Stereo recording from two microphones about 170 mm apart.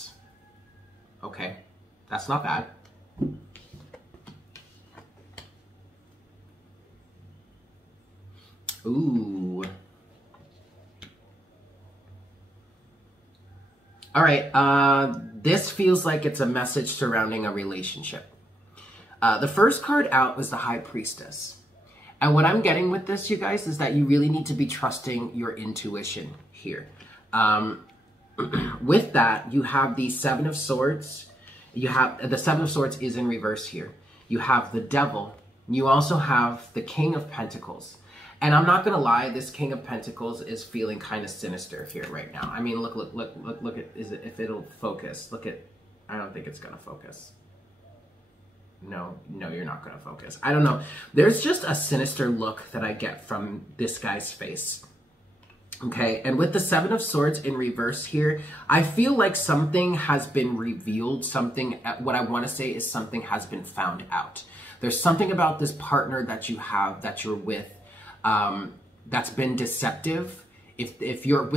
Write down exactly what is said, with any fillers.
Okay, that's not bad. Ooh. All right, uh, this feels like it's a message surrounding a relationship. Uh, the first card out was the High Priestess. And what I'm getting with this, you guys, is that you really need to be trusting your intuition here. Um, with that, you have the Seven of Swords. You have, the Seven of Swords is in reverse here. You have the Devil. You also have the King of Pentacles. And I'm not going to lie, this King of Pentacles is feeling kind of sinister here right now. I mean, look, look, look, look, look at, is it, if it'll focus, look at, I don't think it's going to focus. No, no, you're not going to focus. I don't know. There's just a sinister look that I get from this guy's face. Okay, and with the Seven of Swords in reverse here, I feel like something has been revealed. Something, what I want to say is something has been found out. There's something about this partner that you have, that you're with, um, that's been deceptive. If, if you're with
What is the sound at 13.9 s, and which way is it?
Speech, 5° left (ahead or behind).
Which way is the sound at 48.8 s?
5° left (ahead or behind).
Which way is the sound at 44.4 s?
10° left (ahead or behind).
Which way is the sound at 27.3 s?
10° left (ahead or behind).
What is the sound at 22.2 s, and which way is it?
Speech, 15° left (ahead or behind).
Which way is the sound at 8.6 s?
5° left (ahead or behind).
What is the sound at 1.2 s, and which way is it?
Speech, centre (ahead or behind).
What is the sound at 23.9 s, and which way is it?
Speech, 15° left (ahead or behind).